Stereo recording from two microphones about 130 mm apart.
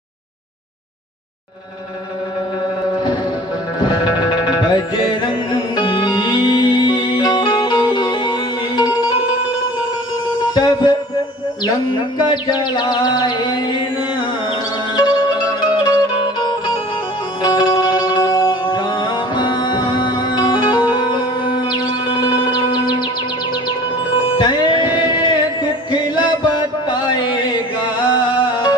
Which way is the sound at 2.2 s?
30° left (ahead or behind).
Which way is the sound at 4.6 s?
35° left (ahead or behind).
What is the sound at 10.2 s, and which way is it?
Music, 35° left (ahead or behind).